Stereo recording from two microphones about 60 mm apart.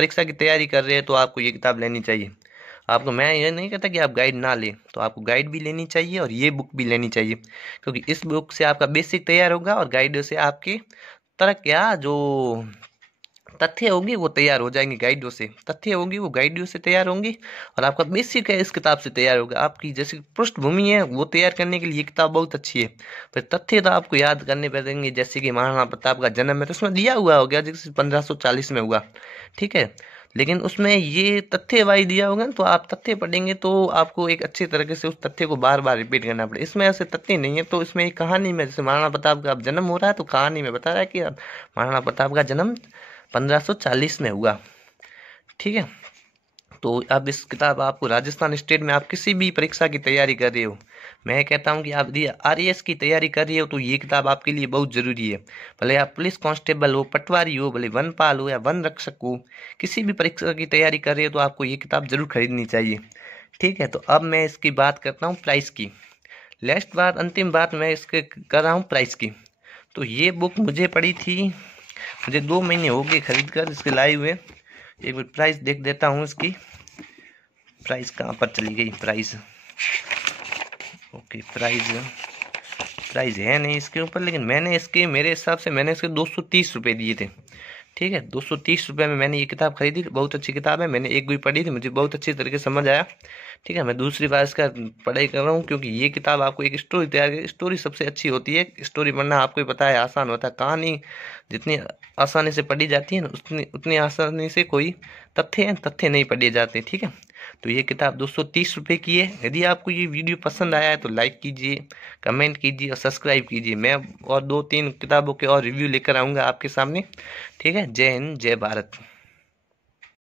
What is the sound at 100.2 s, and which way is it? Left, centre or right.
Speech, centre.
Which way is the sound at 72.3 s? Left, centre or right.
Left.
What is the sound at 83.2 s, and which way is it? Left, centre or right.
A man's voice, left.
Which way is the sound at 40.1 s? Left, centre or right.
Centre.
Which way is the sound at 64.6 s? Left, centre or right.
Centre.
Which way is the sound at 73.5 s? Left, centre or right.
Left.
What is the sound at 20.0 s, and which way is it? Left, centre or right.
Speech, centre.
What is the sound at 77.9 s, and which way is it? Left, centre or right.
Speech, left.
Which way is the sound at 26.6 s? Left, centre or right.
Centre.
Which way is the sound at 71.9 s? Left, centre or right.
Centre.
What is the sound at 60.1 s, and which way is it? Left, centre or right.
Speech, centre.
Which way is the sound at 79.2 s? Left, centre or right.
Left.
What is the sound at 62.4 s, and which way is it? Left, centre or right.
Speech, left.